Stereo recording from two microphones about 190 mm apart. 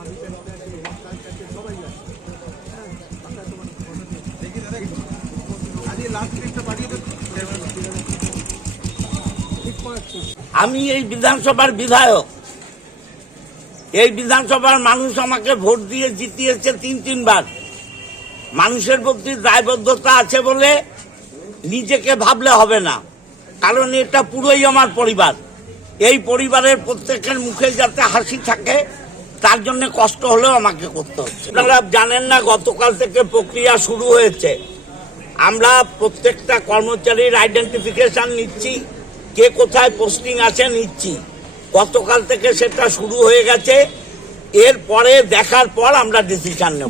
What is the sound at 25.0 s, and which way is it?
A man's voice, centre (ahead or behind).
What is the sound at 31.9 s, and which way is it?
A man's voice, 30° left (ahead or behind).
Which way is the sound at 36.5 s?
5° left (ahead or behind).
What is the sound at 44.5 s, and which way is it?
A man's voice, 5° left (ahead or behind).